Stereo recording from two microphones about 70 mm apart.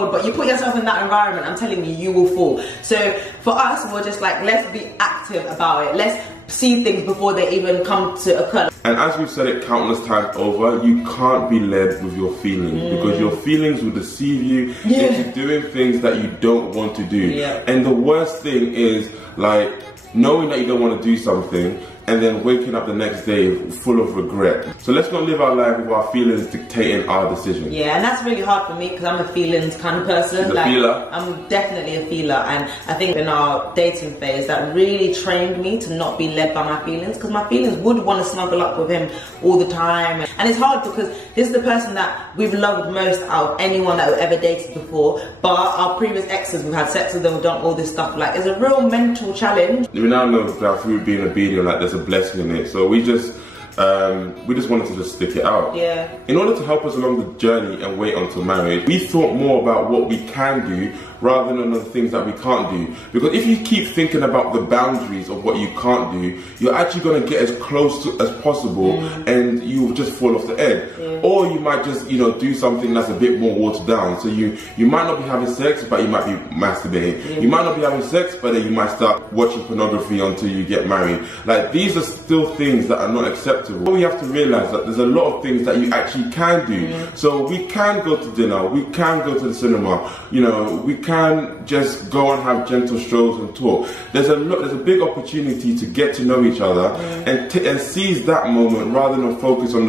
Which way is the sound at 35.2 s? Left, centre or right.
Left.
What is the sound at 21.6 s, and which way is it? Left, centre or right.
A man's voice, centre.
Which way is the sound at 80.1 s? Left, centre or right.
Centre.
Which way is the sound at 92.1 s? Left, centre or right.
Centre.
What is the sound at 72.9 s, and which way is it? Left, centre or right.
A man's voice, centre.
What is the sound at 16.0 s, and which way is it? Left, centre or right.
Speech, centre.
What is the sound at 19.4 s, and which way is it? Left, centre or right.
Speech, centre.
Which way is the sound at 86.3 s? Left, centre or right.
Centre.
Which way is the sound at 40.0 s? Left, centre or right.
Centre.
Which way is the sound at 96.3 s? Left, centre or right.
Right.